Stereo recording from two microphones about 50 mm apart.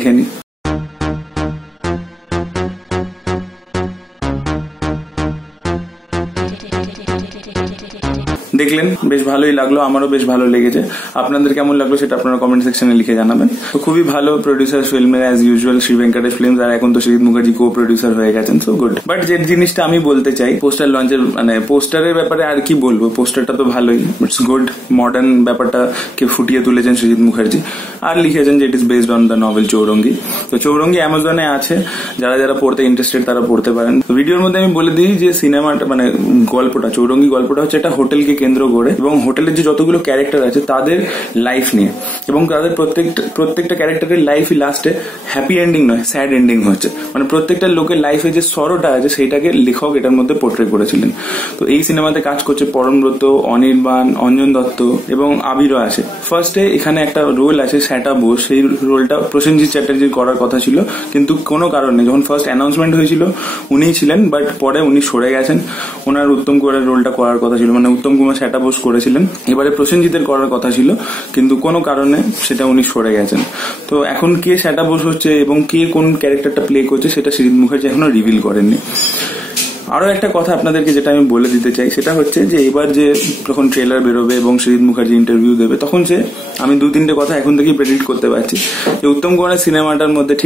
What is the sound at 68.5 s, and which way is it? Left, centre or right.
A man's voice, left.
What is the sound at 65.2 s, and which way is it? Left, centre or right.
Speech, centre.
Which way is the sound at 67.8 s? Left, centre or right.
Centre.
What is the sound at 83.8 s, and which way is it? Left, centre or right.
A man's voice, left.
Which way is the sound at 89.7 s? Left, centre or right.
Centre.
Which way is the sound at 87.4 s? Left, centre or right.
Left.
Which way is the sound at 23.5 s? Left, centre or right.
Left.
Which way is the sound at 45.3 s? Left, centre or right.
Left.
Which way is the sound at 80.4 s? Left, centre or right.
Left.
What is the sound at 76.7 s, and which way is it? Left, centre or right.
A man's voice, left.